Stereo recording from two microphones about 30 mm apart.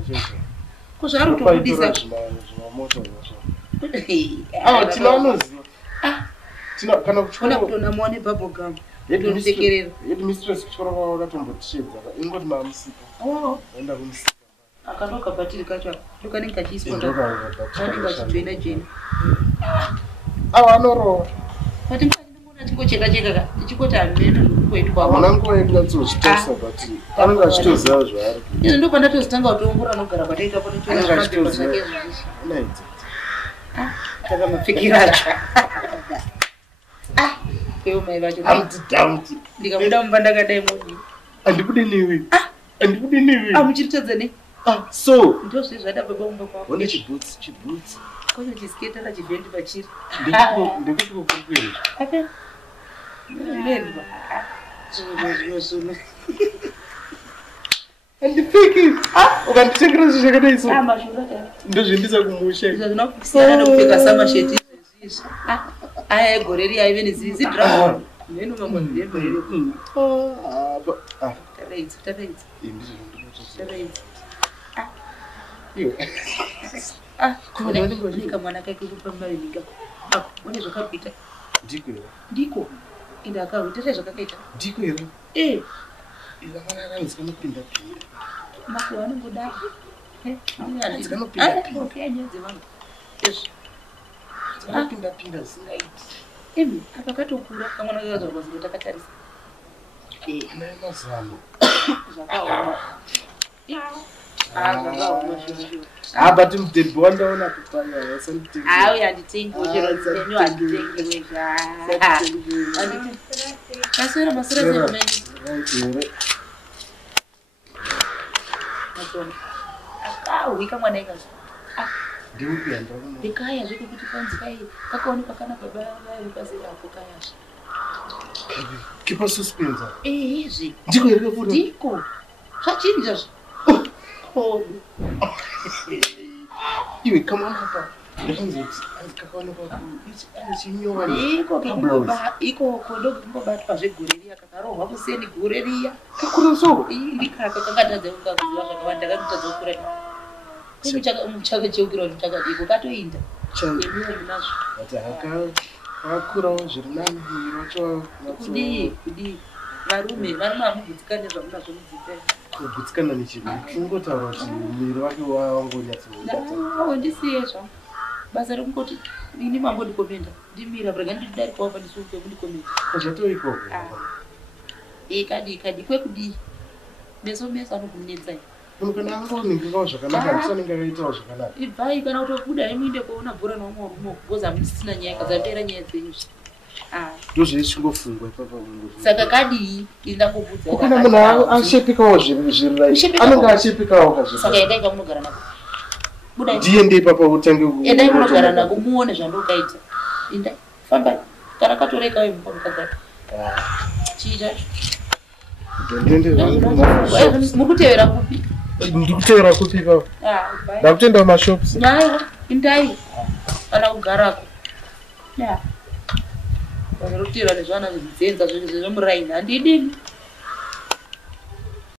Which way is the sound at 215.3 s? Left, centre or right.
Centre.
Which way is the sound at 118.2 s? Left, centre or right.
Centre.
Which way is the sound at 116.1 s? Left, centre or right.
Left.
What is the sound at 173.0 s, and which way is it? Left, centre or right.
Speech, centre.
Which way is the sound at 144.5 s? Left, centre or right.
Centre.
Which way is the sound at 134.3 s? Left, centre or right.
Centre.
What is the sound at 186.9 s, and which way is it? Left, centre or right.
A woman's voice, centre.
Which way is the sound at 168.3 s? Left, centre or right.
Centre.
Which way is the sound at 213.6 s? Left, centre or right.
Centre.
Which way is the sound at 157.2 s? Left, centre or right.
Left.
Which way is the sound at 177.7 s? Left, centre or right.
Centre.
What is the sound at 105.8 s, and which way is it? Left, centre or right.
A man's voice, centre.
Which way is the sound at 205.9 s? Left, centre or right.
Centre.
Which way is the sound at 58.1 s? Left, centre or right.
Centre.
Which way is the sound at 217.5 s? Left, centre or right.
Centre.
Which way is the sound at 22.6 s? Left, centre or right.
Centre.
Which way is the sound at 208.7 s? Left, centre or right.
Left.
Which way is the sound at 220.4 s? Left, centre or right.
Left.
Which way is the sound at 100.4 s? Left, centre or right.
Centre.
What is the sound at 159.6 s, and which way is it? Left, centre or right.
Crow, left.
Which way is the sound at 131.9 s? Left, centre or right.
Left.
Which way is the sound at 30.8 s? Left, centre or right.
Centre.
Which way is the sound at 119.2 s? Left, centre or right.
Centre.